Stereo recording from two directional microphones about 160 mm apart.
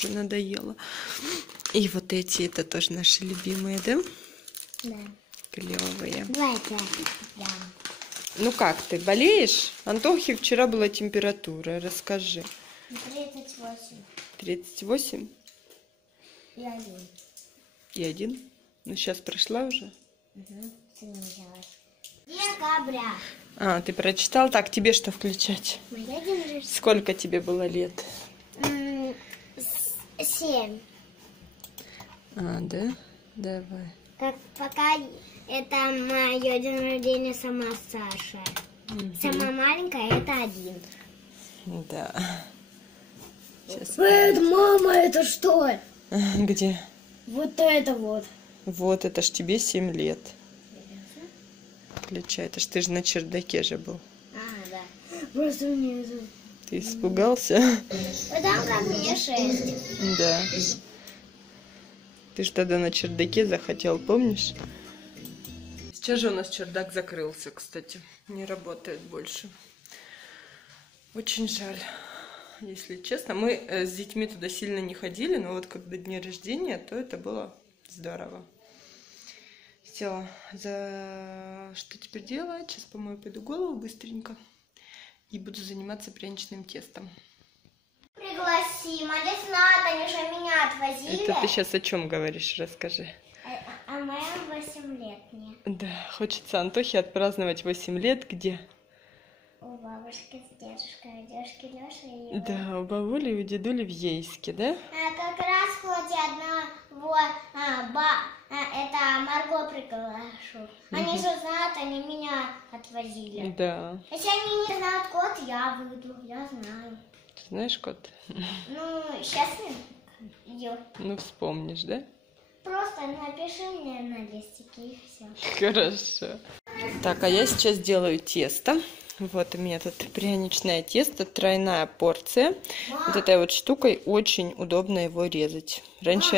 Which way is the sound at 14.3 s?
10° right (ahead or behind).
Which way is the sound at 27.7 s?
10° left (ahead or behind).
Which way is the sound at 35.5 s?
55° left (ahead or behind).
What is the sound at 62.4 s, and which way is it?
Speech, 10° right (ahead or behind).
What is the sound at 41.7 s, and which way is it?
Speech, centre (ahead or behind).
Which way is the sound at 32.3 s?
30° left (ahead or behind).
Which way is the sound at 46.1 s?
15° right (ahead or behind).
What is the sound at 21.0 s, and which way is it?
A child's voice, 20° right (ahead or behind).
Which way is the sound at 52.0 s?
10° right (ahead or behind).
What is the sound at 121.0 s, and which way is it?
Speech, 15° right (ahead or behind).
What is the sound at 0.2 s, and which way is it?
Speech, 5° right (ahead or behind).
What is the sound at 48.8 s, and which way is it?
Speech, 20° right (ahead or behind).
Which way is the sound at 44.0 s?
10° left (ahead or behind).